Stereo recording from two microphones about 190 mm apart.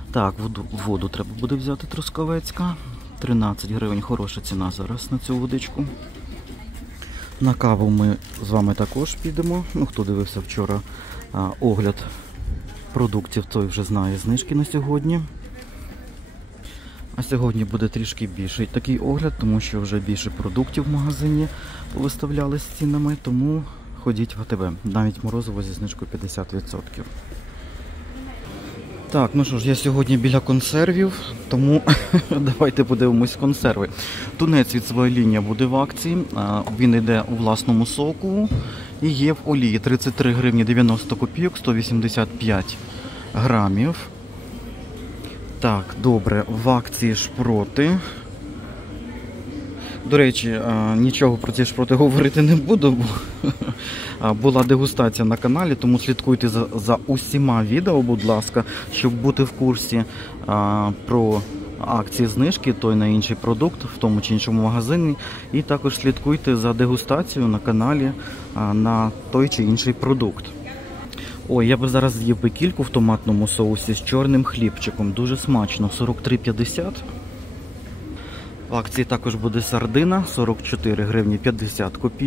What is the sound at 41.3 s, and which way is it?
Speech, 5° left (ahead or behind).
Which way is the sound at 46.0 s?
20° left (ahead or behind).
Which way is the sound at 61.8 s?
10° left (ahead or behind).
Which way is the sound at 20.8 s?
5° right (ahead or behind).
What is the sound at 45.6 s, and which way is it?
A man's voice, 5° left (ahead or behind).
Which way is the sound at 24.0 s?
5° right (ahead or behind).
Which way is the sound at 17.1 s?
10° right (ahead or behind).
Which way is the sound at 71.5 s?
5° left (ahead or behind).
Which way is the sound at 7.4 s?
35° right (ahead or behind).